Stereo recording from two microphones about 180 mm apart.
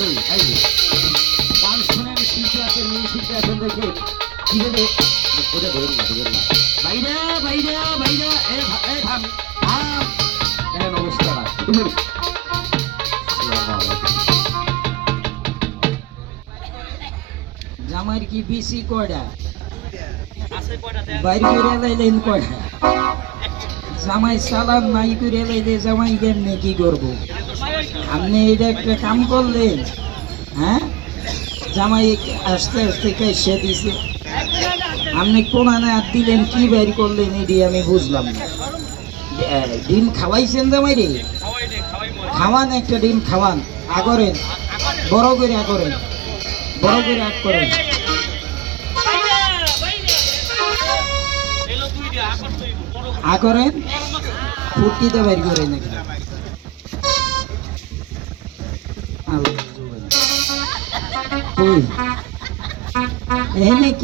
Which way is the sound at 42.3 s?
55° right (ahead or behind).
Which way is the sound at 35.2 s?
55° right (ahead or behind).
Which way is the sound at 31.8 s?
55° right (ahead or behind).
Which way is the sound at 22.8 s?
55° right (ahead or behind).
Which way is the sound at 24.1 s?
55° right (ahead or behind).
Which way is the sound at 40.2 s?
55° right (ahead or behind).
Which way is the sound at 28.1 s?
55° right (ahead or behind).